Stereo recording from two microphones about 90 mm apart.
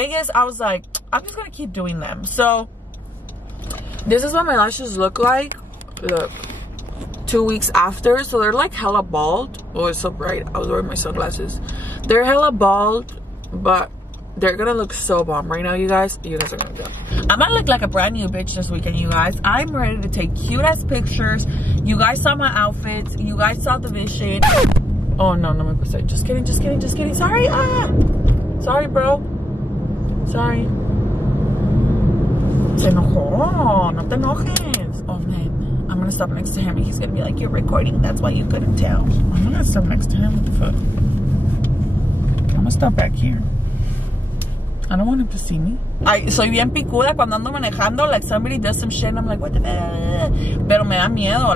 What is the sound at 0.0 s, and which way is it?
Speech, 20° left (ahead or behind).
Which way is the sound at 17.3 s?
20° left (ahead or behind).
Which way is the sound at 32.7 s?
20° left (ahead or behind).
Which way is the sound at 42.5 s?
20° left (ahead or behind).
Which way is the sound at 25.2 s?
20° left (ahead or behind).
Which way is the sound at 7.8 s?
20° left (ahead or behind).